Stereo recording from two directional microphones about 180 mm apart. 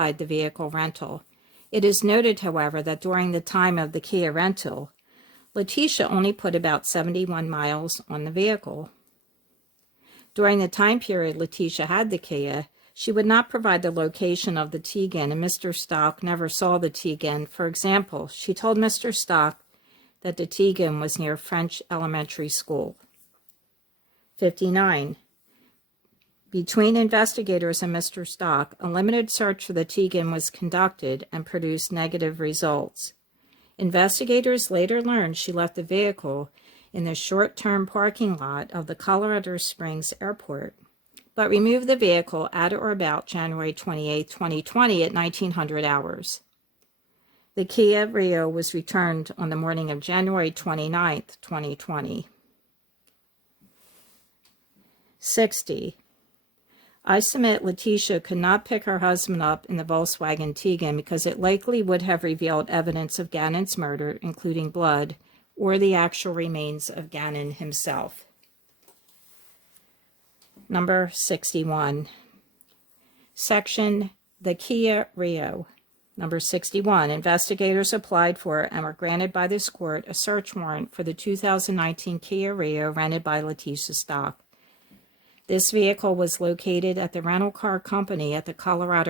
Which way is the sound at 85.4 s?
30° right (ahead or behind).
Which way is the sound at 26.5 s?
20° right (ahead or behind).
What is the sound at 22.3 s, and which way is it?
Speech, 25° right (ahead or behind).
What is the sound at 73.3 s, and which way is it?
Speech, 30° right (ahead or behind).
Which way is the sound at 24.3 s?
25° right (ahead or behind).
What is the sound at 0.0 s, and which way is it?
Speech, 30° right (ahead or behind).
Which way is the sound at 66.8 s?
40° right (ahead or behind).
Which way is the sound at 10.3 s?
30° right (ahead or behind).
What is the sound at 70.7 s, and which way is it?
Speech, 30° right (ahead or behind).